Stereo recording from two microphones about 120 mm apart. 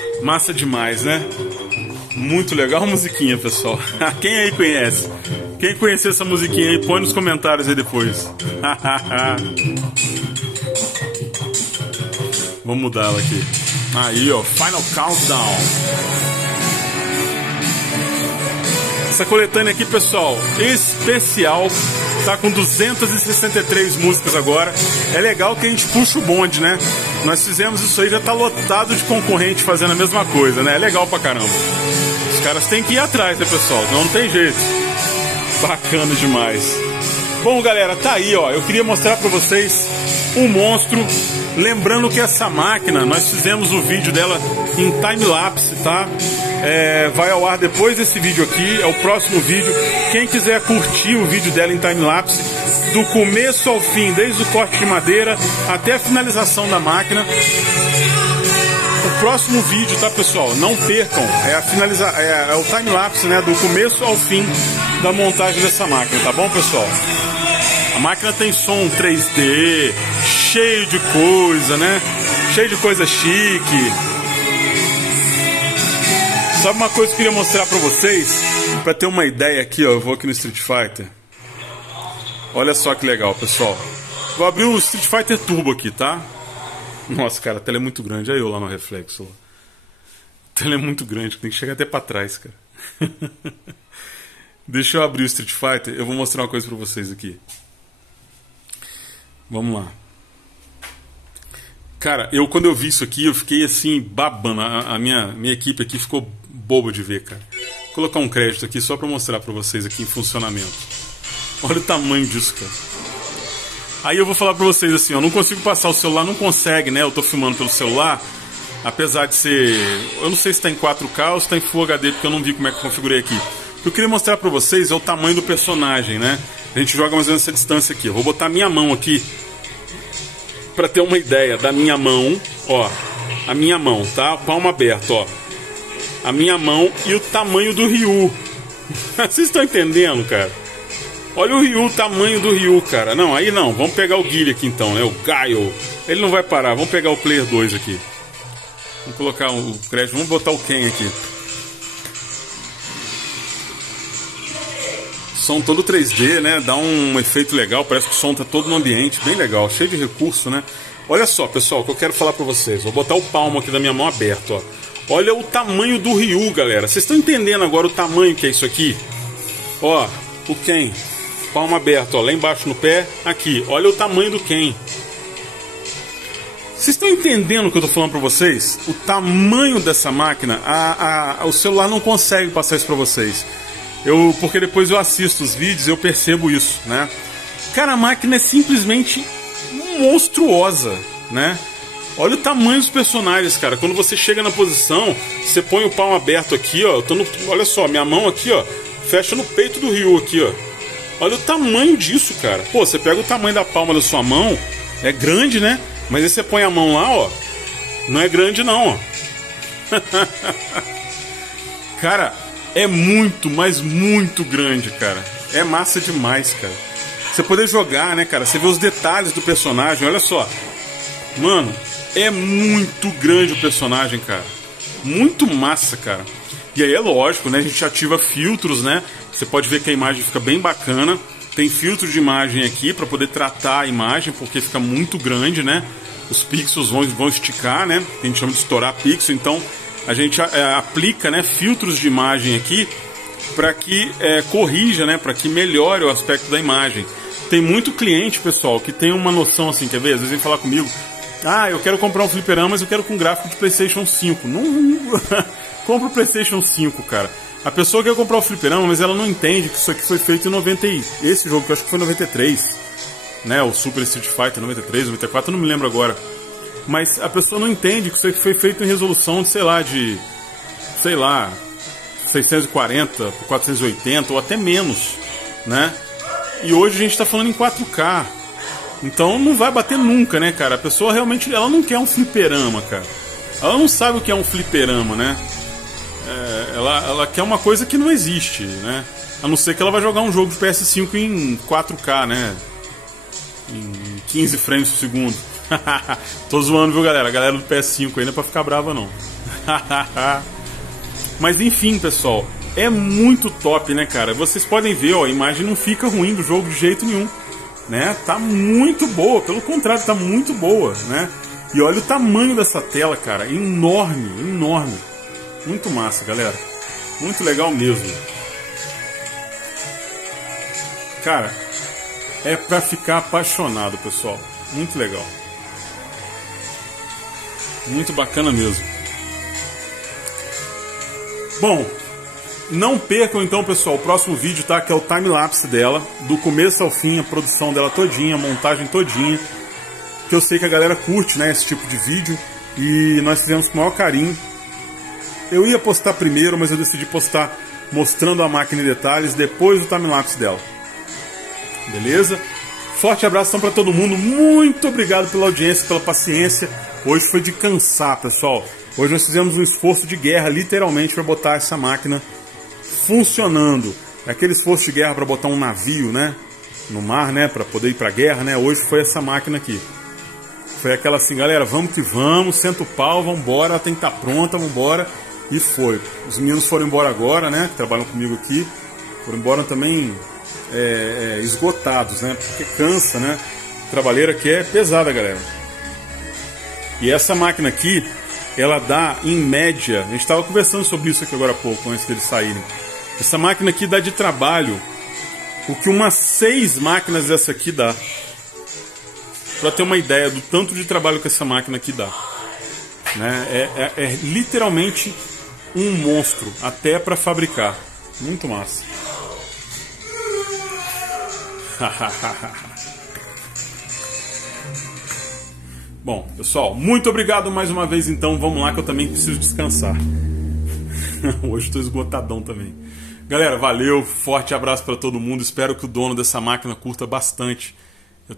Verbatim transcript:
Massa demais, né? Muito legal a musiquinha, pessoal. Quem aí conhece? Quem conheceu essa musiquinha aí, põe nos comentários aí depois. Vamos mudar ela aqui. Aí, ó, Final Countdown. Essa coletânea aqui, pessoal, especial. Tá com duzentas e sessenta e três músicas agora. É legal que a gente puxa o bonde, né? Nós fizemos isso aí, já tá lotado de concorrente fazendo a mesma coisa, né? É legal pra caramba. Os caras têm que ir atrás, né, pessoal? Não, não tem jeito. Bacana demais. Bom, galera, tá aí, ó. Eu queria mostrar pra vocês um monstro. Lembrando que essa máquina, nós fizemos o vídeo dela em time-lapse, tá? É, vai ao ar depois desse vídeo aqui, é o próximo vídeo. Quem quiser curtir o vídeo dela em time-lapse, do começo ao fim, desde o corte de madeira até a finalização da máquina. O próximo vídeo, tá, pessoal? Não percam, é, a finaliza... é, é o time-lapse, né, do começo ao fim da montagem dessa máquina, tá bom, pessoal? A máquina tem som três D, cheio de coisa, né? Cheio de coisa chique. Sabe uma coisa que eu queria mostrar pra vocês? Pra ter uma ideia aqui, ó, eu vou aqui no Street Fighter. Olha só que legal, pessoal. Vou abrir o Street Fighter Turbo aqui, tá? Nossa, cara, a tela é muito grande. Aí eu lá no reflexo. A tela é muito grande, tem que chegar até pra trás, cara. Deixa eu abrir o Street Fighter, eu vou mostrar uma coisa pra vocês aqui. Vamos lá. Cara, eu quando eu vi isso aqui, eu fiquei assim, babando. A, a minha, minha equipe aqui ficou boba de ver, cara. Vou colocar um crédito aqui só pra mostrar pra vocês aqui em funcionamento. Olha o tamanho disso, cara. Aí eu vou falar pra vocês assim, ó, não consigo passar o celular, não consegue, né? Eu tô filmando pelo celular, apesar de ser... Eu não sei se tá em quatro K ou se tá em Full H D, porque eu não vi como é que eu configurei aqui. O que eu queria mostrar pra vocês é o tamanho do personagem, né? A gente joga mais ou menos essa distância aqui. Eu vou botar minha mão aqui pra ter uma ideia da minha mão, ó. A minha mão, tá? Palma aberta, ó. A minha mão e o tamanho do Ryu. Vocês estão entendendo, cara? Olha o Ryu, o tamanho do Ryu, cara. Não, aí não. Vamos pegar o Guile aqui então, né? O Gaio. Ele não vai parar. Vamos pegar o Player dois aqui. Vamos colocar o crédito. Vamos botar o Ken aqui. Som todo três D, né? Dá um efeito legal. Parece que o som tá todo no ambiente. Bem legal. Cheio de recurso, né? Olha só, pessoal, o que eu quero falar pra vocês. Vou botar o palmo aqui da minha mão aberto, ó. Olha o tamanho do Ryu, galera. Vocês estão entendendo agora o tamanho que é isso aqui? Ó, o Ken. Palma aberta, ó. Lá embaixo no pé. Aqui. Olha o tamanho do Ken. Vocês estão entendendo o que eu tô falando pra vocês? O tamanho dessa máquina, a, a, o celular não consegue passar isso pra vocês. Eu, porque depois eu assisto os vídeos e eu percebo isso, né? Cara, a máquina é simplesmente monstruosa, né? Olha o tamanho dos personagens, cara. Quando você chega na posição, você põe o palmo aberto aqui, ó. Eu tô no, olha só, minha mão aqui, ó. Fecha no peito do Ryu aqui, ó. Olha o tamanho disso, cara. Pô, você pega o tamanho da palma da sua mão, é grande, né? Mas aí você põe a mão lá, ó. Não é grande não, ó. Cara, é muito, mas muito grande, cara. É massa demais, cara. Você poder jogar, né, cara? Você vê os detalhes do personagem, olha só. Mano, é muito grande o personagem, cara. Muito massa, cara. E aí é lógico, né? A gente ativa filtros, né? Você pode ver que a imagem fica bem bacana. Tem filtro de imagem aqui para poder tratar a imagem, porque fica muito grande, né? Os pixels vão, vão esticar, né? A gente chama de estourar pixel. Então a gente é, aplica, né, filtros de imagem aqui para que é, corrija, né? Para que melhore o aspecto da imagem. Tem muito cliente, pessoal, que tem uma noção assim, quer ver? Às vezes vem falar comigo, ah, eu quero comprar um fliperama, mas eu quero com gráfico de PlayStation cinco. Não... Compra o PlayStation cinco, cara. A pessoa quer comprar o fliperama, mas ela não entende que isso aqui foi feito em noventa e... Esse jogo que eu acho que foi em noventa e três, né? O Super Street Fighter noventa e três, noventa e quatro, eu não me lembro agora. Mas a pessoa não entende que isso aqui foi feito em resolução de, sei lá, de... Sei lá... seiscentos e quarenta por quatrocentos e oitenta ou até menos, né? E hoje a gente está falando em quatro K. Então não vai bater nunca, né, cara? A pessoa realmente, ela não quer um fliperama, cara. Ela não sabe o que é um fliperama, né? É, ela, ela quer uma coisa que não existe, né? A não ser que ela vai jogar um jogo de P S cinco em quatro K, né? Em quinze frames por segundo. Tô zoando, viu, galera? A galera do P S cinco ainda é pra ficar brava, não. Mas enfim, pessoal, é muito top, né, cara? Vocês podem ver, ó, a imagem não fica ruim do jogo de jeito nenhum, né? Tá muito boa, pelo contrário, tá muito boa, né? E olha o tamanho dessa tela, cara, enorme, enorme. Muito massa, galera. Muito legal mesmo. Cara, é pra ficar apaixonado, pessoal. Muito legal. Muito bacana mesmo. Bom, não percam então, pessoal, o próximo vídeo, tá? Que é o time-lapse dela, do começo ao fim, a produção dela todinha, a montagem todinha. Que eu sei que a galera curte, né, esse tipo de vídeo. E nós fizemos com o maior carinho. Eu ia postar primeiro, mas eu decidi postar mostrando a máquina em detalhes, depois do time-lapse dela. Beleza? Forte abração para todo mundo. Muito obrigado pela audiência, pela paciência. Hoje foi de cansar, pessoal. Hoje nós fizemos um esforço de guerra, literalmente, para botar essa máquina funcionando. É aquele esforço de guerra para botar um navio, né, no mar, né, para poder ir para a guerra, né? Hoje foi essa máquina aqui. Foi aquela assim, galera, vamos que vamos, senta o pau, vamos embora, ela tem que estar pronta, vamos embora. E foi. Os meninos foram embora agora, né, que trabalham comigo aqui. Foram embora também é, é, esgotados, né, porque cansa, né. A trabalheira aqui é pesada, galera. E essa máquina aqui, ela dá, em média, a gente estava conversando sobre isso aqui agora há pouco, antes deles saírem. Essa máquina aqui dá de trabalho o que umas seis máquinas dessa aqui dá. Para ter uma ideia do tanto de trabalho que essa máquina aqui dá, né? É, é, é literalmente um monstro, até para fabricar. Muito massa. Bom, pessoal, muito obrigado mais uma vez. Então vamos lá, que eu também preciso descansar. Hoje estou esgotadão também. Galera, valeu, forte abraço para todo mundo. Espero que o dono dessa máquina curta bastante.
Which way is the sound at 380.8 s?
30° right (ahead or behind).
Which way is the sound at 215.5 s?
20° right (ahead or behind).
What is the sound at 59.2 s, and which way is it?
Speech, 45° right (ahead or behind).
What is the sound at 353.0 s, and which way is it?
Speech, 10° right (ahead or behind).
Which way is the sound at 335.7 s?
15° right (ahead or behind).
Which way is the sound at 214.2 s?
10° right (ahead or behind).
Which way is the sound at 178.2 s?
25° right (ahead or behind).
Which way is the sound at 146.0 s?
15° right (ahead or behind).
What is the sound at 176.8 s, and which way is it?
Speech, 20° right (ahead or behind).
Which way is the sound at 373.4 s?
40° right (ahead or behind).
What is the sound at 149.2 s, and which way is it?
Speech, 10° right (ahead or behind).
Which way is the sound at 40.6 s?
15° right (ahead or behind).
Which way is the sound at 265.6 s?
15° left (ahead or behind).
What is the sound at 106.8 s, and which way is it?
Speech, 20° right (ahead or behind).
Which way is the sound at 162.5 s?
40° right (ahead or behind).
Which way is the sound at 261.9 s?
25° left (ahead or behind).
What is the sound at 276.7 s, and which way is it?
A man's voice, 10° left (ahead or behind).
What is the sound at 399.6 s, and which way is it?
A man's voice, 5° right (ahead or behind).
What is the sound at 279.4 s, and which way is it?
A man's voice, 10° left (ahead or behind).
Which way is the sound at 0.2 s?
10° right (ahead or behind).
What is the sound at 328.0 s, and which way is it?
Speech, 50° right (ahead or behind).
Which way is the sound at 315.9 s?
20° right (ahead or behind).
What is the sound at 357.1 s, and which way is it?
Speech, 20° right (ahead or behind).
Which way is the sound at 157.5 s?
10° right (ahead or behind).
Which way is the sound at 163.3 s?
Centre (ahead or behind).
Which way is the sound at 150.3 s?
25° right (ahead or behind).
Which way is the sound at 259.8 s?
25° left (ahead or behind).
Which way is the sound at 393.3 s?
5° right (ahead or behind).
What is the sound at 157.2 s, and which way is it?
Speech, 30° right (ahead or behind).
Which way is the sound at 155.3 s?
35° right (ahead or behind).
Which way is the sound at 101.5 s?
35° right (ahead or behind).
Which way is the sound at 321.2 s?
20° right (ahead or behind).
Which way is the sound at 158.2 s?
20° right (ahead or behind).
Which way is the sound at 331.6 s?
15° right (ahead or behind).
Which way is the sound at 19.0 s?
15° right (ahead or behind).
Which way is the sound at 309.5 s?
25° right (ahead or behind).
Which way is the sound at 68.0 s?
5° right (ahead or behind).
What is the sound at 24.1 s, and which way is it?
Speech, 15° right (ahead or behind).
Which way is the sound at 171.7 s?
10° right (ahead or behind).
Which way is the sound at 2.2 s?
Centre (ahead or behind).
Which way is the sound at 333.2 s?
5° right (ahead or behind).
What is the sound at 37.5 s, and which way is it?
Speech, 5° right (ahead or behind).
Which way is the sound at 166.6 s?
10° right (ahead or behind).